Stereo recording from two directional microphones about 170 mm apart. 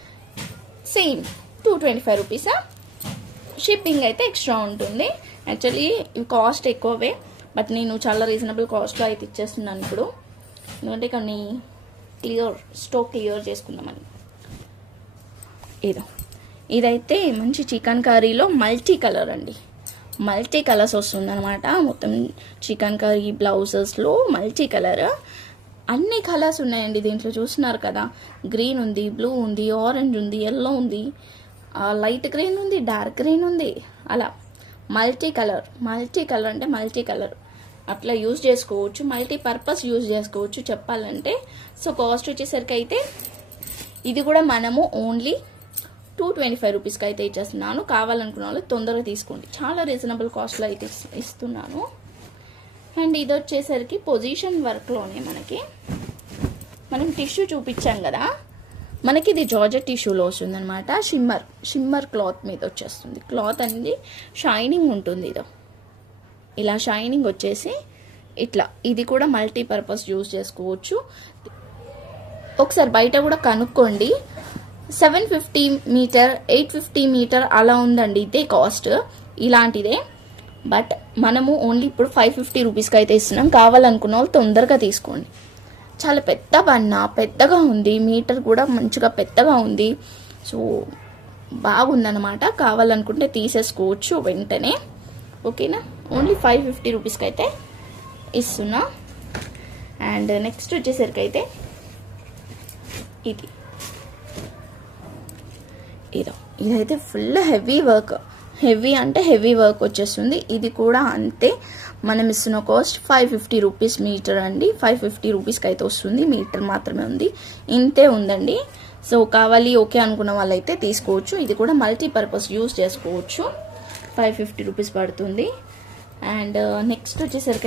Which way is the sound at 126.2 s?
35° right (ahead or behind).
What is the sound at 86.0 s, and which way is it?
A woman's voice, 25° right (ahead or behind).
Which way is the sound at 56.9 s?
40° right (ahead or behind).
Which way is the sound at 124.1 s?
40° right (ahead or behind).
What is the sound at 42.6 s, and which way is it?
A woman's voice, 35° right (ahead or behind).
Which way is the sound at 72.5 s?
30° right (ahead or behind).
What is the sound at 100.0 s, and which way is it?
A woman's voice, 40° right (ahead or behind).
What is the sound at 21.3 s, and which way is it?
A woman's voice, 35° right (ahead or behind).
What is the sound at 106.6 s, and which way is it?
A woman's voice, 15° right (ahead or behind).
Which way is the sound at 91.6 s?
25° right (ahead or behind).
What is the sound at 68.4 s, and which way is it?
Speech, 55° right (ahead or behind).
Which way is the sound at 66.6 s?
30° right (ahead or behind).